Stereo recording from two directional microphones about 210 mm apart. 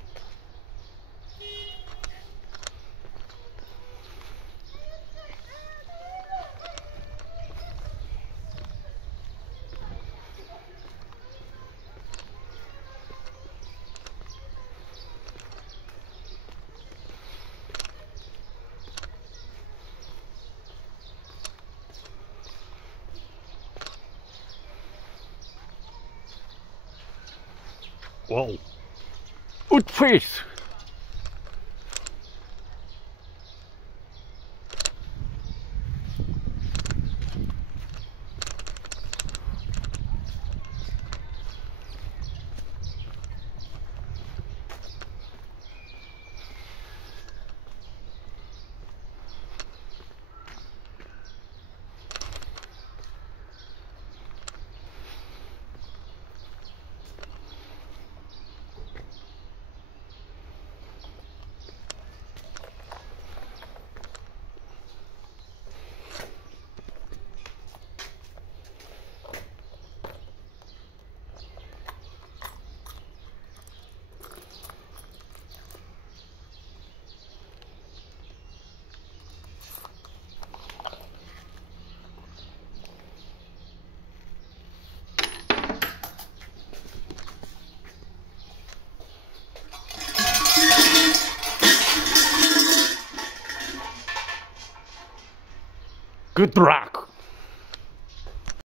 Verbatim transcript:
Wow, good fish! Good luck!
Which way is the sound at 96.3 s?
10° right (ahead or behind).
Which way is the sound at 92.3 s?
10° right (ahead or behind).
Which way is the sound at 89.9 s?
Centre (ahead or behind).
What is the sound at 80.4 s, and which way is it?
Dog, 25° left (ahead or behind).